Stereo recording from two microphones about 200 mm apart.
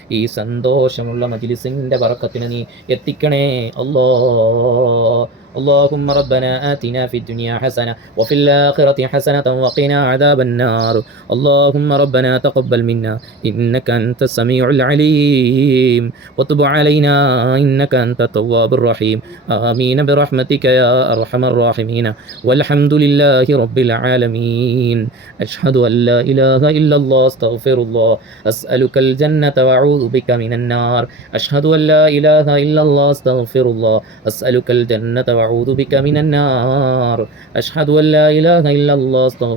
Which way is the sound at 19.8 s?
60° right (ahead or behind).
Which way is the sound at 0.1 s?
60° right (ahead or behind).